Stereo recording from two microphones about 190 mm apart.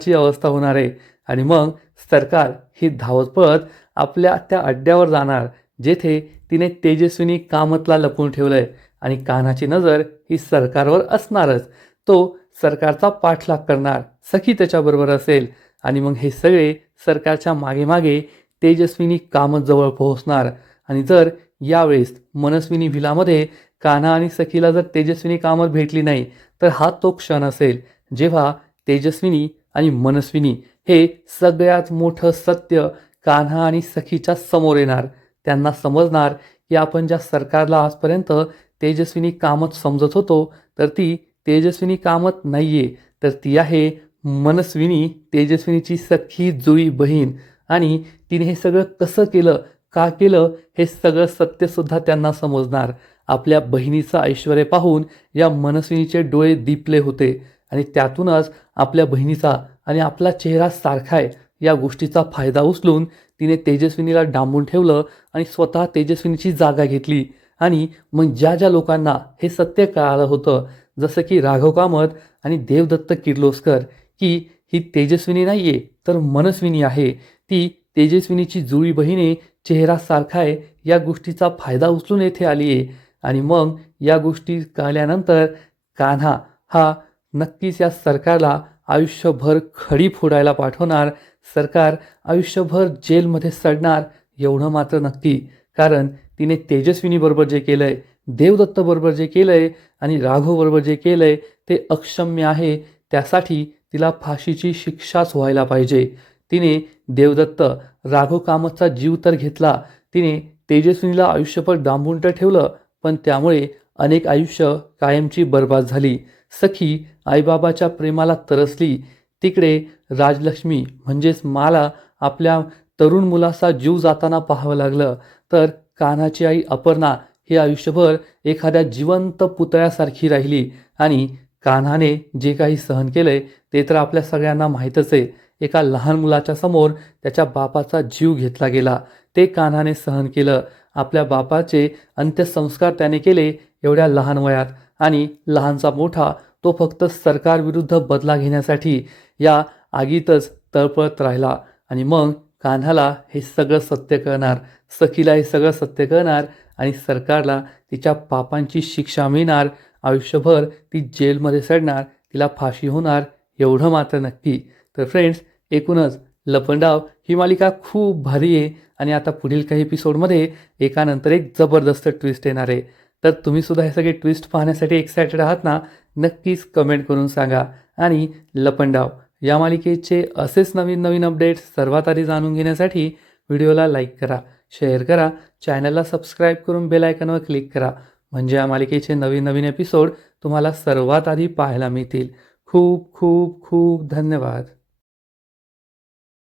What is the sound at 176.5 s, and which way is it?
Speech, 25° left (ahead or behind).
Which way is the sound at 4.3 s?
20° left (ahead or behind).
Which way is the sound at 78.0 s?
25° left (ahead or behind).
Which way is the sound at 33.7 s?
Centre (ahead or behind).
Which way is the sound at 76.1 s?
10° left (ahead or behind).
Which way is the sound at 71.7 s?
30° left (ahead or behind).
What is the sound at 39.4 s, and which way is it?
Speech, 20° left (ahead or behind).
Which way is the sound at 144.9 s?
Centre (ahead or behind).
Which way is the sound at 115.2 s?
25° left (ahead or behind).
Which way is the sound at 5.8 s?
Centre (ahead or behind).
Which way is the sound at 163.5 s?
Centre (ahead or behind).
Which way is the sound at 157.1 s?
5° right (ahead or behind).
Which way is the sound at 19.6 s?
20° left (ahead or behind).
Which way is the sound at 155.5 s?
20° left (ahead or behind).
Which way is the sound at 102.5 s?
Centre (ahead or behind).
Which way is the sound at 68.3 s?
25° left (ahead or behind).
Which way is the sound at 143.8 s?
25° left (ahead or behind).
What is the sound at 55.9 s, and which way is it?
Speech, 25° left (ahead or behind).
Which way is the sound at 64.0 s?
Centre (ahead or behind).